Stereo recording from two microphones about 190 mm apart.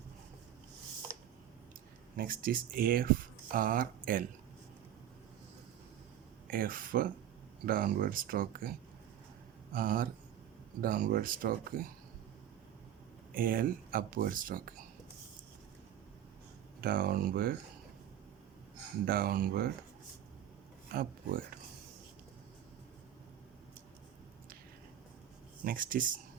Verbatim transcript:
Next is F R L. F downward stroke, R downward stroke, L upward stroke. Downward, downward, upward. Next is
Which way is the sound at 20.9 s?
50° right (ahead or behind).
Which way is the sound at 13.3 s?
50° right (ahead or behind).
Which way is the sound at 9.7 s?
50° right (ahead or behind).